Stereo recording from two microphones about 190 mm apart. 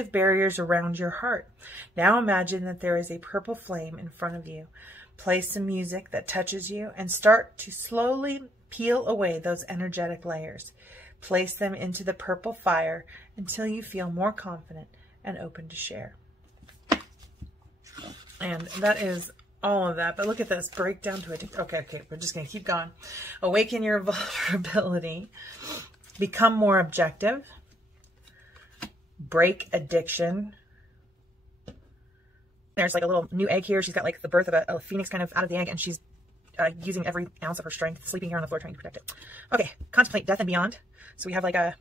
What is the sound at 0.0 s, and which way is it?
Speech, 10° right (ahead or behind).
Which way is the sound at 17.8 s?
20° right (ahead or behind).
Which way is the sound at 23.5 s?
Centre (ahead or behind).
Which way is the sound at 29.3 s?
10° right (ahead or behind).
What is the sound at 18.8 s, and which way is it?
Speech, centre (ahead or behind).